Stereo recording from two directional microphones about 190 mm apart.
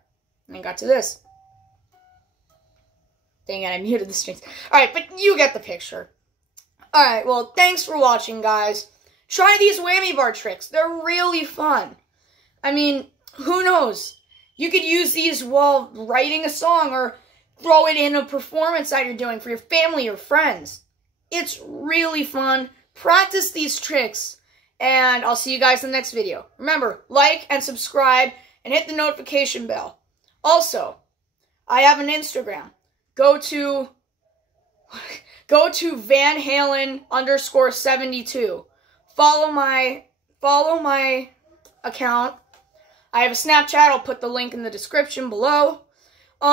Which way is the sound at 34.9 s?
Centre (ahead or behind).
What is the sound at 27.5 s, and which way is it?
A woman's voice, 25° left (ahead or behind).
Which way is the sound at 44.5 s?
5° left (ahead or behind).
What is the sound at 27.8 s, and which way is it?
A woman's voice, 5° left (ahead or behind).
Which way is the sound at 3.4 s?
5° left (ahead or behind).